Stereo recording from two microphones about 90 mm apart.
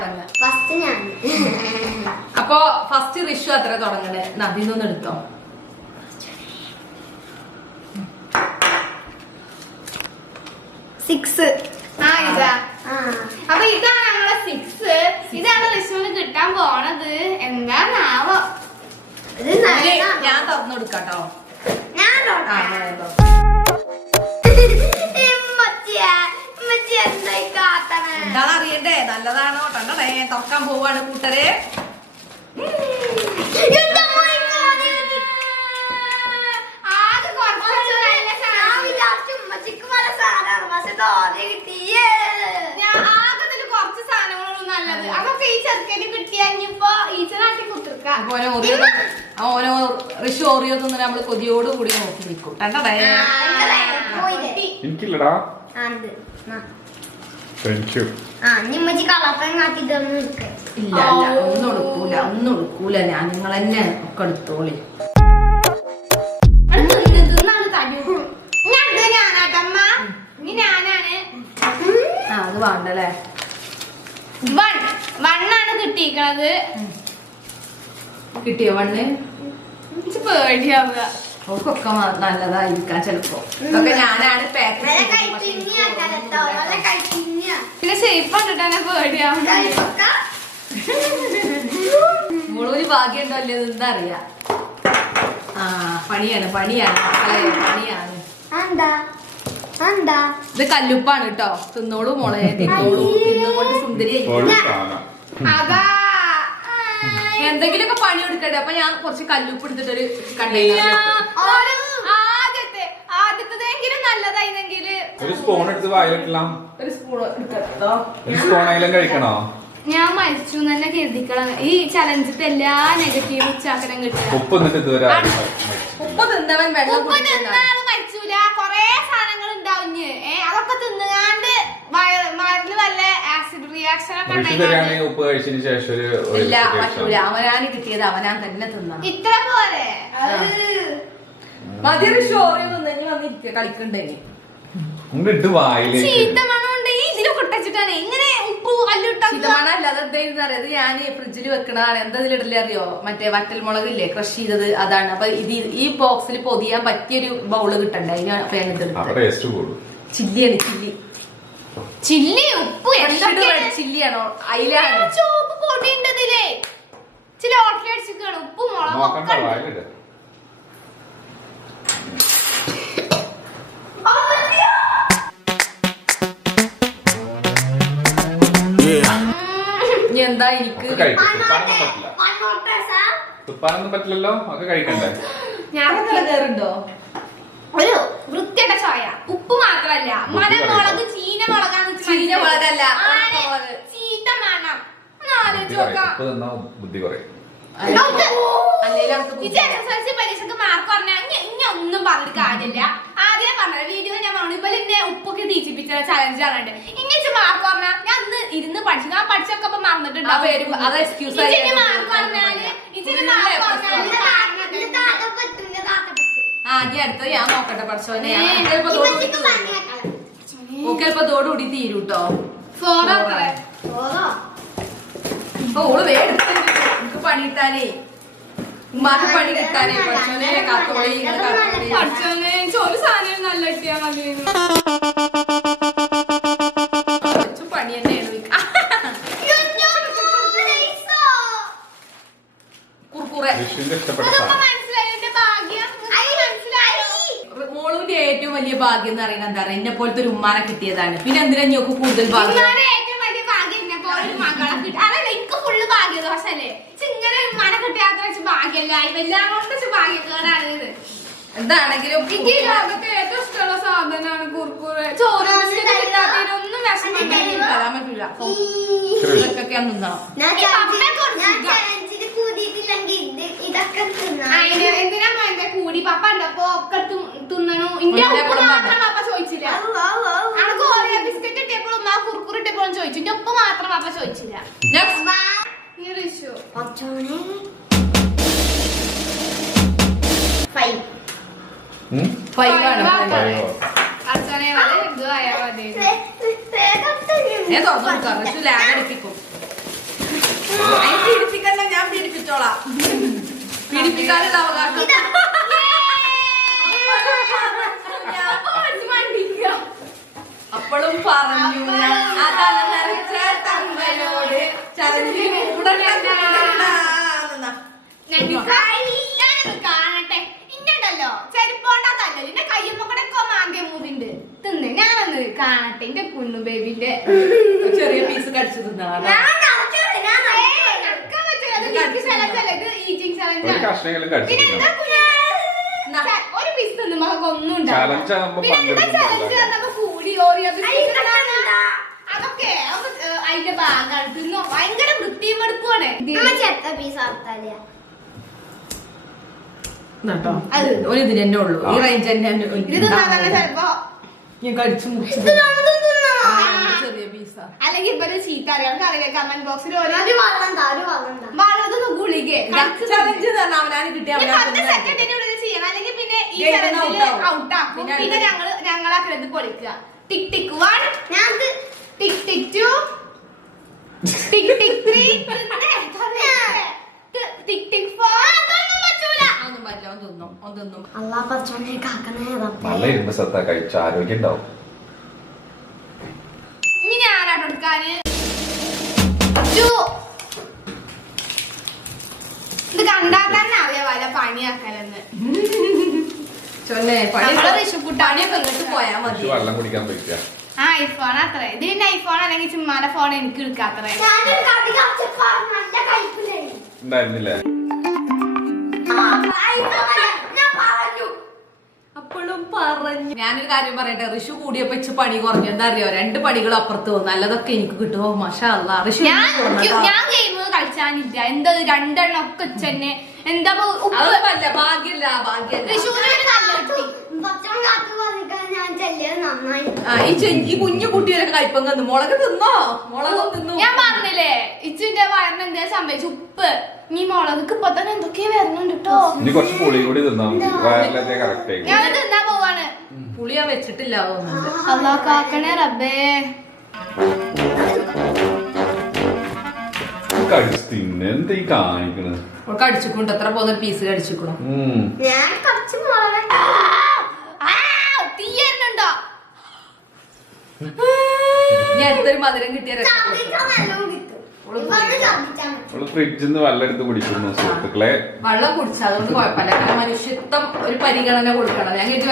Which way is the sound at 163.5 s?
20° left (ahead or behind).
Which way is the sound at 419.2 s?
15° right (ahead or behind).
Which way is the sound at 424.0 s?
20° left (ahead or behind).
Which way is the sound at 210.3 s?
15° left (ahead or behind).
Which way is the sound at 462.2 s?
15° left (ahead or behind).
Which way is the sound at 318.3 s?
20° right (ahead or behind).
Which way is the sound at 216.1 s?
Centre (ahead or behind).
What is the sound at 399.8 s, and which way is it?
A woman's voice, 20° right (ahead or behind).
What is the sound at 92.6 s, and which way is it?
A woman's voice, 15° left (ahead or behind).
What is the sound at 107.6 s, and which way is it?
A woman's voice, 20° left (ahead or behind).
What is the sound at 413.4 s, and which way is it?
A woman's voice, 15° left (ahead or behind).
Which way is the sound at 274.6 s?
20° right (ahead or behind).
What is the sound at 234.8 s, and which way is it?
Music, 5° right (ahead or behind).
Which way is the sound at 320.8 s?
20° right (ahead or behind).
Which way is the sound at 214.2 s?
20° right (ahead or behind).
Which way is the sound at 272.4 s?
20° left (ahead or behind).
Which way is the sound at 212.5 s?
20° right (ahead or behind).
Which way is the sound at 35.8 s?
20° right (ahead or behind).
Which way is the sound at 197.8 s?
20° left (ahead or behind).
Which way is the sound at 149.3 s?
20° left (ahead or behind).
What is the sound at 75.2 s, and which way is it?
A woman's voice, 10° right (ahead or behind).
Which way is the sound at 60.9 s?
20° right (ahead or behind).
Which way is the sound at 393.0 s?
20° right (ahead or behind).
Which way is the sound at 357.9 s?
20° right (ahead or behind).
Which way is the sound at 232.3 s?
20° right (ahead or behind).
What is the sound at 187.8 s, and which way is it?
Cat, 20° right (ahead or behind).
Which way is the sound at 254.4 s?
15° right (ahead or behind).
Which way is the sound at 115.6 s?
20° left (ahead or behind).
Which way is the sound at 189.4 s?
15° right (ahead or behind).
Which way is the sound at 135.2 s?
15° left (ahead or behind).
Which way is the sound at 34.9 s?
25° right (ahead or behind).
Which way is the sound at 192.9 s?
20° right (ahead or behind).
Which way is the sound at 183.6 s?
15° left (ahead or behind).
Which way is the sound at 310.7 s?
20° right (ahead or behind).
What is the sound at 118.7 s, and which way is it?
A woman's voice, 20° right (ahead or behind).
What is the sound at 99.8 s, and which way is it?
A child's voice, 20° left (ahead or behind).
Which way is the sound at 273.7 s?
20° left (ahead or behind).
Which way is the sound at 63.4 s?
20° left (ahead or behind).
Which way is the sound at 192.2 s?
15° left (ahead or behind).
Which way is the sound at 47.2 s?
20° right (ahead or behind).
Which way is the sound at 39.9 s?
15° left (ahead or behind).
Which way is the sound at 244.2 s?
20° right (ahead or behind).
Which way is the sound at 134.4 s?
15° right (ahead or behind).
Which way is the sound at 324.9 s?
20° right (ahead or behind).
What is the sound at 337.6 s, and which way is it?
A woman's voice, 25° right (ahead or behind).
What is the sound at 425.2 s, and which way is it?
A woman's voice, 20° left (ahead or behind).